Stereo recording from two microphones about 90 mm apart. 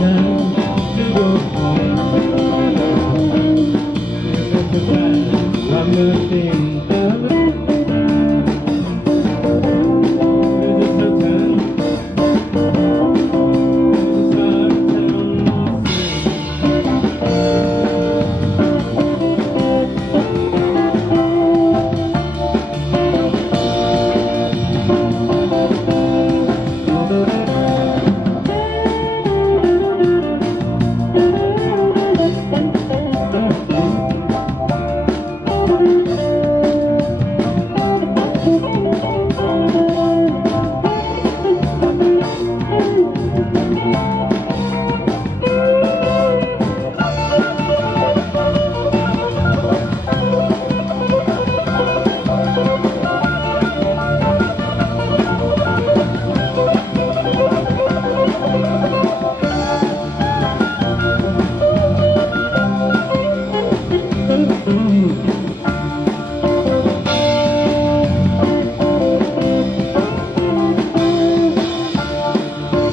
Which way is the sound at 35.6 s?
30° left (ahead or behind).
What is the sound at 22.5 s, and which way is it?
Music, 15° right (ahead or behind).